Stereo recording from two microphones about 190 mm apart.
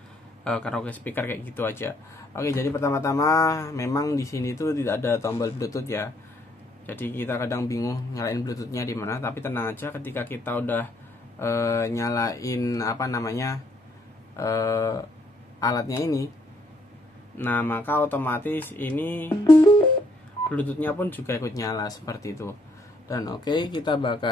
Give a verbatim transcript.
uh, karaoke speaker kayak gitu aja. Oke, jadi pertama-tama memang di sini tuh tidak ada tombol Bluetooth ya. Jadi kita kadang bingung nyalain Bluetoothnya di mana, tapi tenang aja ketika kita udah uh, nyalain apa namanya uh, alatnya ini, nah maka otomatis ini Bluetoothnya pun juga ikut nyala seperti itu. Dan oke, kita bakal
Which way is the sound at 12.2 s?
15° left (ahead or behind).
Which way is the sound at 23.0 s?
20° left (ahead or behind).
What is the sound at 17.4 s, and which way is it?
Mantra, 10° left (ahead or behind).